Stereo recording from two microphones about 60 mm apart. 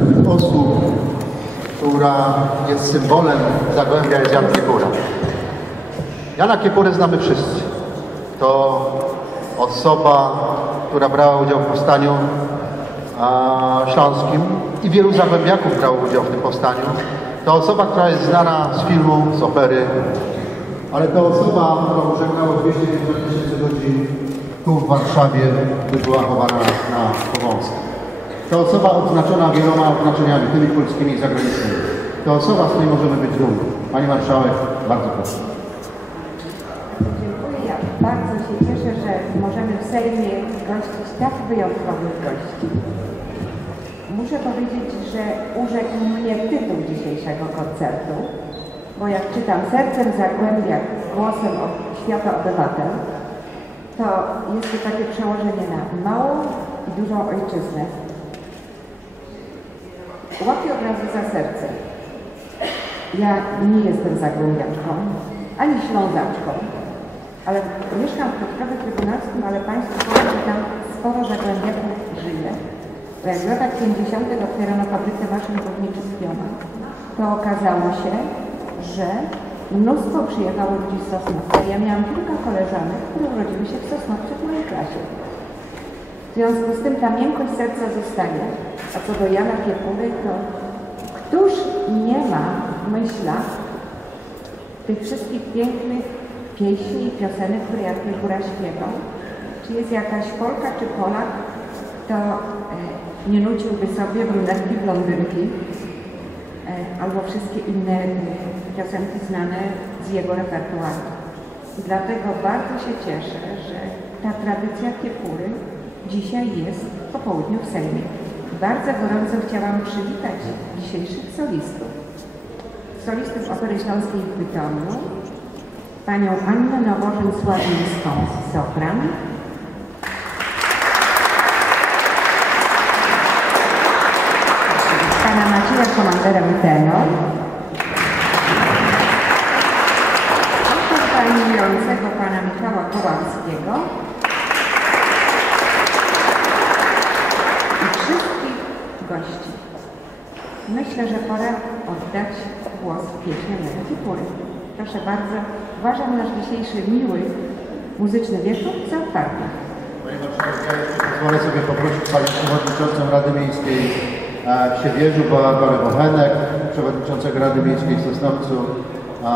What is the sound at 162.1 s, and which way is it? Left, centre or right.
A man's voice, centre.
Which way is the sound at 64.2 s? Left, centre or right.
Centre.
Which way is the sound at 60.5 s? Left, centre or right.
Centre.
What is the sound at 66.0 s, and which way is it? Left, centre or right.
A woman's voice, centre.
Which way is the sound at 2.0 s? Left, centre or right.
Right.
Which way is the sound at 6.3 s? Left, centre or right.
Centre.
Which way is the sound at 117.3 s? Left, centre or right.
Centre.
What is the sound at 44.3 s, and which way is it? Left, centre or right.
A woman's voice, centre.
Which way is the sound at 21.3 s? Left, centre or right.
Centre.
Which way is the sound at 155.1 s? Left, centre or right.
Centre.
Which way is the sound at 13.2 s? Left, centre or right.
Right.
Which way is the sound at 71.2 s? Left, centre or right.
Left.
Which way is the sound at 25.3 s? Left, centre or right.
Centre.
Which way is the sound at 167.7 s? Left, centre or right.
Centre.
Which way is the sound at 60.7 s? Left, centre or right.
Centre.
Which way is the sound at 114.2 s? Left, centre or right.
Centre.